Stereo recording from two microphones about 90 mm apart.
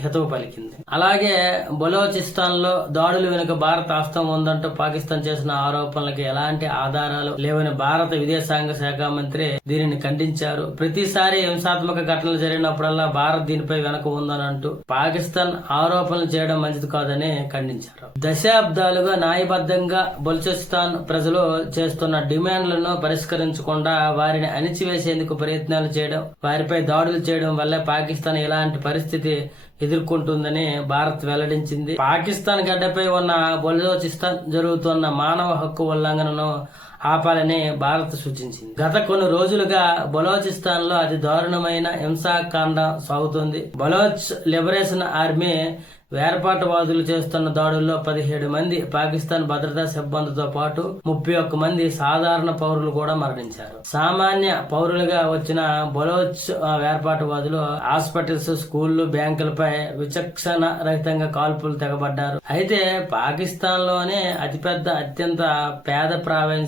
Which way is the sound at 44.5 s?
15° right (ahead or behind).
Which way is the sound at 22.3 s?
15° right (ahead or behind).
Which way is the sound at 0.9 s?
15° right (ahead or behind).